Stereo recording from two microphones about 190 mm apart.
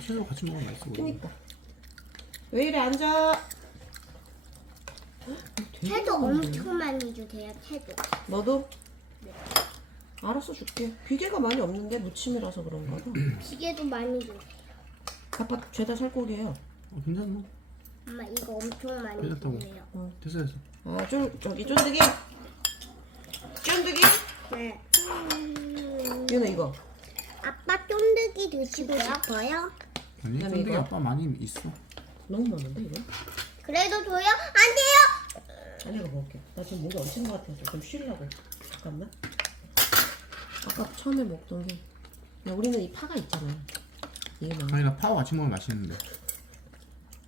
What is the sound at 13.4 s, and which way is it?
Speech, centre (ahead or behind).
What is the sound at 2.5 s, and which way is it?
Speech, 35° left (ahead or behind).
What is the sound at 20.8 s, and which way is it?
Speech, 35° left (ahead or behind).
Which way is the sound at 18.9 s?
5° left (ahead or behind).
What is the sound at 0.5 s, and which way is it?
Speech, 35° left (ahead or behind).